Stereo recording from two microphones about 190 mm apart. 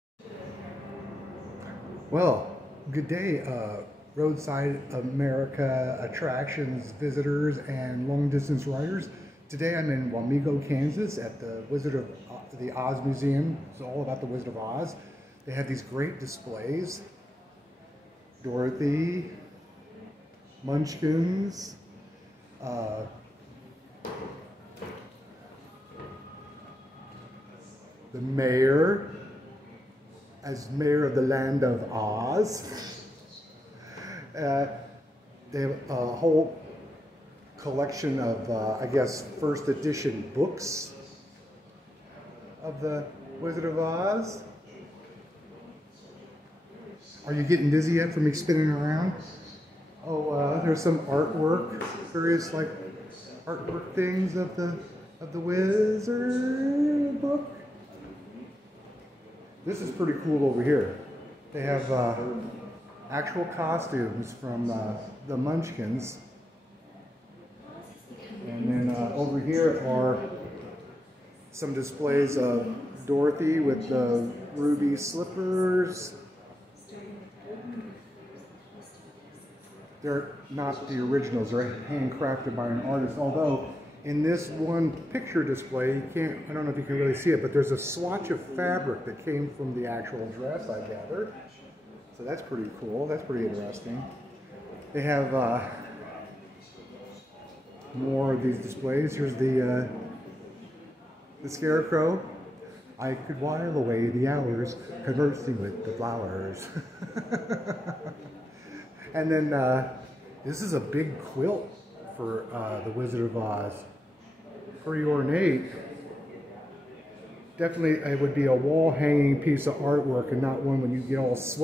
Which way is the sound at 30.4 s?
20° right (ahead or behind).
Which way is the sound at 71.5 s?
15° right (ahead or behind).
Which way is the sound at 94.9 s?
10° right (ahead or behind).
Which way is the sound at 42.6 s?
15° right (ahead or behind).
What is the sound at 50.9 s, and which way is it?
Speech, 15° right (ahead or behind).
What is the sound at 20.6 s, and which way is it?
A man's voice, 20° right (ahead or behind).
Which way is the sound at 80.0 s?
15° right (ahead or behind).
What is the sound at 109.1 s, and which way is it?
A man's voice, 15° right (ahead or behind).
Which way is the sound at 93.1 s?
15° right (ahead or behind).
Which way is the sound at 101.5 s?
15° right (ahead or behind).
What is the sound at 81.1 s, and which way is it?
Speech, 15° right (ahead or behind).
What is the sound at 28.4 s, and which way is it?
A man's voice, 15° right (ahead or behind).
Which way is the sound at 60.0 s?
15° right (ahead or behind).